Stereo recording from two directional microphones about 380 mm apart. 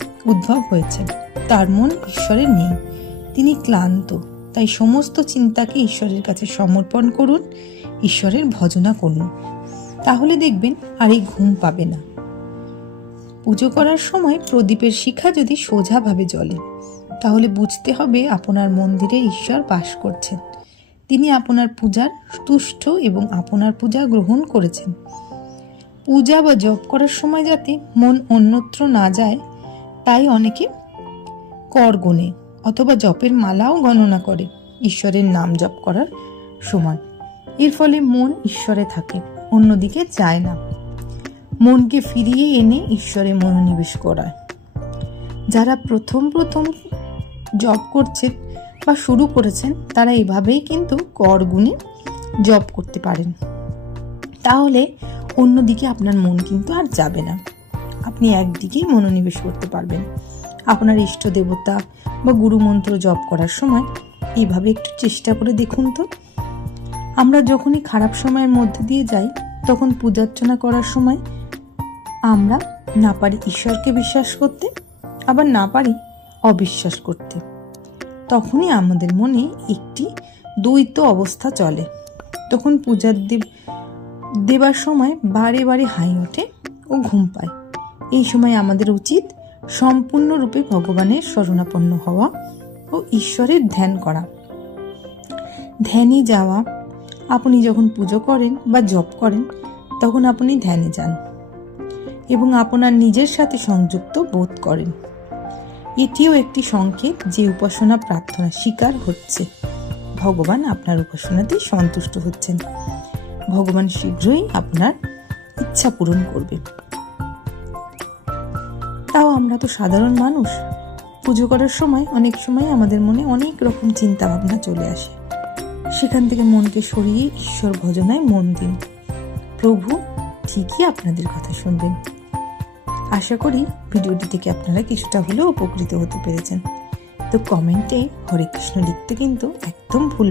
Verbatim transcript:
উদ্ভব হয়েছে। তার মন ঈশ্বরে নেই, তিনি ক্লান্ত। তাই সমস্ত চিন্তাকে ঈশ্বরের কাছে সমর্পণ করুন, ঈশ্বরের ভজনা করুন, তাহলে দেখবেন আর এই ঘুম পাবে না। পুজো করার সময় প্রদীপের শিখা যদি সোজাভাবে জ্বলে, তাহলে বুঝতে হবে আপনার মন্দিরে ঈশ্বর বাস করছেন। তিনি আপনার পূজার তুষ্ট এবং আপনার পূজা গ্রহণ করেছেন। পূজা বা জপ করার সময় যাতে মন অন্যত্র না যায়, তাই অনেকে কর গোনে অথবা জপের মালাও গণনা করে ঈশ্বরের নাম জপ করার সময়। এর ফলে মন ঈশ্বরে থাকে, অন্যদিকে যায় না। মনকে ফিরিয়ে এনে ঈশ্বরে মনোনিবেশ করায়। যারা প্রথম প্রথম জপ করছেন বা শুরু করেছেন, তারা এভাবেই কিন্তু কর গুণে জপ করতে পারেন। তাহলে অন্যদিকে আপনার মন কিন্তু আর যাবে না, আপনি একদিকেই মনোনিবেশ করতে পারবেন। আপনার ইষ্ট দেবতা বা গুরু মন্ত্র জপ করার সময় এইভাবে একটু চেষ্টা করে দেখুন তো। আমরা যখনই খারাপ সময়ের মধ্যে দিয়ে যাই, তখন পূজার্চনা করার সময় আমরা না পারি ঈশ্বরকে বিশ্বাস করতে, আবার না পারি অবিশ্বাস করতে। তখনই আমাদের মনে একটি দ্বৈত অবস্থা চলে। তখন পূজার দেব দেবার সময় বারে বারে হাই ওঠে ও ঘুম পায়। এই সময় আমাদের উচিত সম্পূর্ণরূপে ভগবানের শরণাপন্ন হওয়া ও ঈশ্বরের ধ্যান করা। ধ্যানে যাওয়া, আপনি যখন পুজো করেন বা জপ করেন, তখন আপনি ধ্যানে যান এবং আপনার নিজের সাথে সংযুক্ত বোধ করেন। এটিও একটি সংকেত যে উপাসনা প্রার্থনা স্বীকার হচ্ছে, ভগবান আপনার উপাসনাতে সন্তুষ্ট হচ্ছেন। ভগবান শীঘ্রই আপনার ইচ্ছা পূরণ করবে। তাও আমরা তো সাধারণ মানুষ, পুজো করার সময় অনেক সময় আমাদের মনে অনেক রকম চিন্তা ভাবনা চলে আসে। সেখান থেকে মনকে সরিয়ে ঈশ্বর ভজনায় মন দিন, প্রভু ঠিকই আপনাদের কথা শুনবেন। আশা করি ভিডিওটি থেকে আপনারা কিছুটা হলেও উপকৃত হতে পেরেছেন। তো কমেন্টে হরে কৃষ্ণ লিখতে কিন্তু একদম ভুল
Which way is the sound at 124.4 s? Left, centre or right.
Centre.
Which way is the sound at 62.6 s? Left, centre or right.
Centre.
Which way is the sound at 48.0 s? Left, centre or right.
Centre.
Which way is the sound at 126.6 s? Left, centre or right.
Centre.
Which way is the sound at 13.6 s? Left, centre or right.
Centre.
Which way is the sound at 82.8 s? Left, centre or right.
Centre.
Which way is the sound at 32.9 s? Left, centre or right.
Centre.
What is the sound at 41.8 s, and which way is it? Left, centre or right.
Speech, centre.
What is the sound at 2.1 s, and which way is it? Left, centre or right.
Speech, centre.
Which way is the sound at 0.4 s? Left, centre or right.
Left.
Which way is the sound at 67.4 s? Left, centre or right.
Centre.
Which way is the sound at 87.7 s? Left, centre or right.
Centre.